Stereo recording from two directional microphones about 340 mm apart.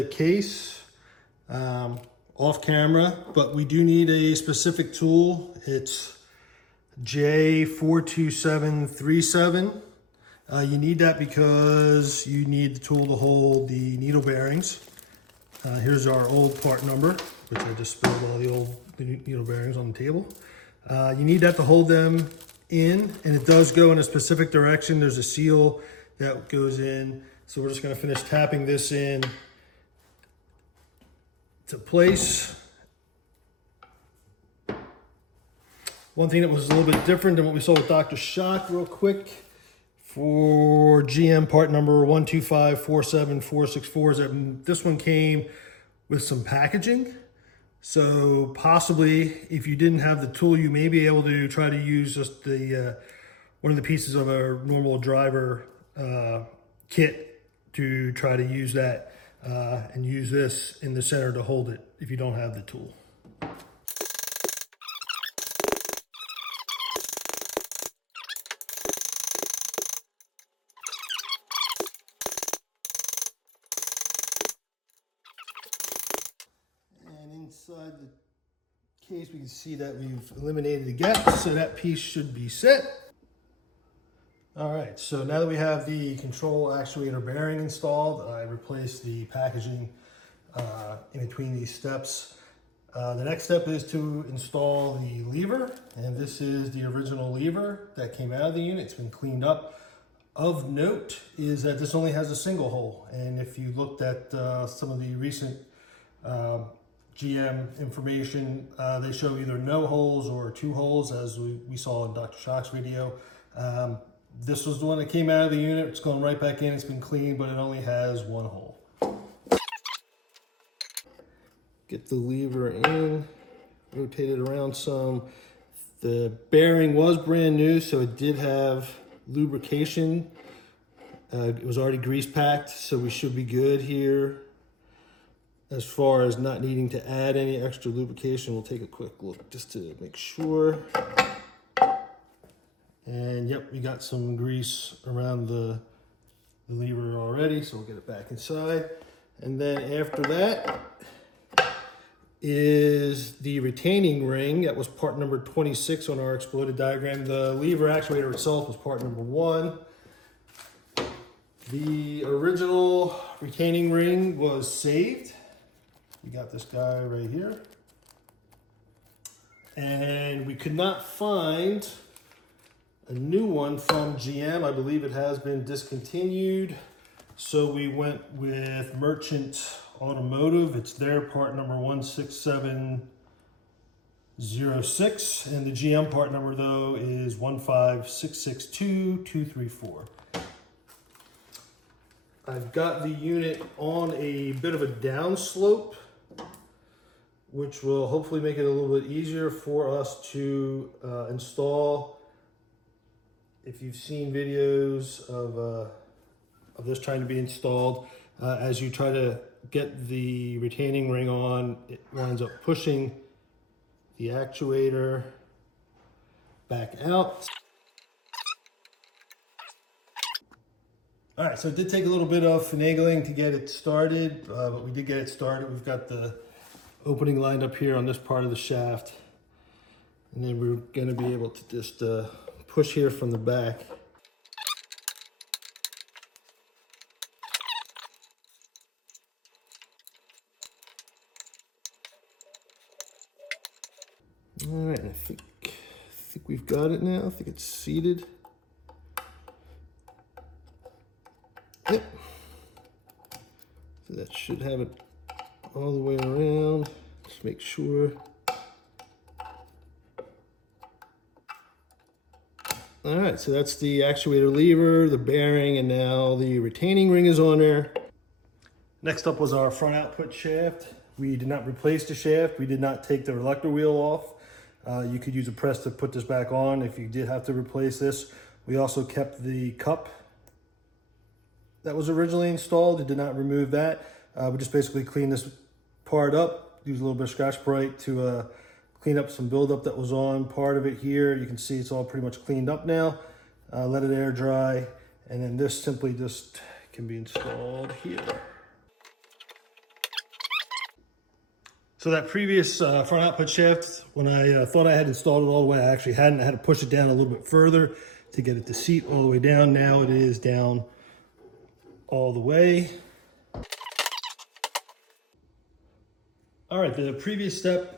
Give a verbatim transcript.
the case um, off camera, but we do need a specific tool. It's J four two seven three seven. Uh, you need that because you need the tool to hold the needle bearings. Uh, here's our old part number, which I just spilled all the old needle bearings on the table. Uh, you need that to hold them in, and it does go in a specific direction. There's a seal that goes in. So we're just gonna finish tapping this in to place. One thing that was a little bit different than what we saw with Doctor Shock, real quick, for G M part number one two five four seven four six four, is that this one came with some packaging. So possibly if you didn't have the tool, you may be able to try to use just the uh, one of the pieces of a normal driver uh, kit to try to use that uh, and use this in the center to hold it if you don't have the tool. Inside the case, we can see that we've eliminated the gaps, so that piece should be set. All right, so now that we have the control actuator bearing installed, I replaced the packaging uh, in between these steps. Uh, the next step is to install the lever, and this is the original lever that came out of the unit. It's been cleaned up. Of note is that this only has a single hole, and if you looked at uh, some of the recent uh, G M information, uh, they show either no holes or two holes, as we, we saw in Doctor Shock's video. Um, this was the one that came out of the unit. It's going right back in. It's been cleaned, but it only has one hole. Get the lever in, rotate it around some. The bearing was brand new, so it did have lubrication. Uh, it was already grease packed, so we should be good here. As far as not needing to add any extra lubrication, we'll take a quick look just to make sure. And yep, we got some grease around the, the lever already, so we'll get it back inside. And then after that is the retaining ring. That was part number twenty-six on our exploded diagram. The lever actuator itself was part number one. The original retaining ring was saved. We got this guy right here. And we could not find a new one from G M. I believe it has been discontinued. So we went with Merchant Automotive. It's their part number one six seven zero six. And the G M part number, though, is one five six six two two three four. I've got the unit on a bit of a downslope, which will hopefully make it a little bit easier for us to uh, install. If you've seen videos of, uh, of this trying to be installed, uh, as you try to get the retaining ring on, it winds up pushing the actuator back out. All right, so it did take a little bit of finagling to get it started, uh, but we did get it started. We've got the opening lined up here on this part of the shaft. And then we're gonna be able to just uh, push here from the back. All right, I think, I think we've got it now. I think it's seated. Yep. So that should have it all the way around. Just make sure. All right, so that's the actuator lever, the bearing, and now the retaining ring is on there. Next up was our front output shaft. We did not replace the shaft. We did not take the reluctor wheel off. Uh, you could use a press to put this back on if you did have to replace this. We also kept the cup that was originally installed. It did not remove that. Uh, we just basically cleaned this part up, use a little bit of Scotch-Brite to uh, clean up some buildup that was on part of it here. You can see it's all pretty much cleaned up now. Uh, let it air dry, and then this simply just can be installed here. So that previous uh, front output shaft, when I uh, thought I had installed it all the way, I actually hadn't. I had to push it down a little bit further to get it to seat all the way down. Now it is down all the way. All right, the previous step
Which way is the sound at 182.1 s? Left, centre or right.
Centre.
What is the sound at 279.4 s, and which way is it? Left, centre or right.
Speech, centre.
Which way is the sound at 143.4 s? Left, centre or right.
Centre.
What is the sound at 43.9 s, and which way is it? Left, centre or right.
Speech, left.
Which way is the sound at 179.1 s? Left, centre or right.
Centre.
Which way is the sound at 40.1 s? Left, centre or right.
Left.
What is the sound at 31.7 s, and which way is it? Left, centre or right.
Speech, left.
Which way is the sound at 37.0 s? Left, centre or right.
Left.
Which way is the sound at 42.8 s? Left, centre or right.
Centre.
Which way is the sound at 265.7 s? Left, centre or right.
Centre.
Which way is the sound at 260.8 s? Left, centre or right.
Centre.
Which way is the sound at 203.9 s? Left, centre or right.
Centre.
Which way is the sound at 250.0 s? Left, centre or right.
Centre.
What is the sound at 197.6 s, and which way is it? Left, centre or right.
Speech, centre.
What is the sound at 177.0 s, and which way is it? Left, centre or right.
Computer keyboard, centre.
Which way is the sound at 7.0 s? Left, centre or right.
Centre.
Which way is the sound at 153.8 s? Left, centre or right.
Left.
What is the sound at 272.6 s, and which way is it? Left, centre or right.
Speech, centre.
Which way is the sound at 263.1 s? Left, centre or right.
Centre.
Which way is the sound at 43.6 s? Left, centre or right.
Centre.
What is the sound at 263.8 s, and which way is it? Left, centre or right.
Speech, centre.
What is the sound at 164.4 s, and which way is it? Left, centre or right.
Speech, left.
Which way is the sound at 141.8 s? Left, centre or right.
Centre.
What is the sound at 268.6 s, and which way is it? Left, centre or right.
Speech, centre.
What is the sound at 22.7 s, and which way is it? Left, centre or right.
Speech, left.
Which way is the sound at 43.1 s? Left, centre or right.
Left.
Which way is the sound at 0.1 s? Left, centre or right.
Centre.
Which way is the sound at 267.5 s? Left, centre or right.
Centre.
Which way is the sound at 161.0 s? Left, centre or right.
Centre.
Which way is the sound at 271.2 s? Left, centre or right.
Centre.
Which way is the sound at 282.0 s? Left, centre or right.
Centre.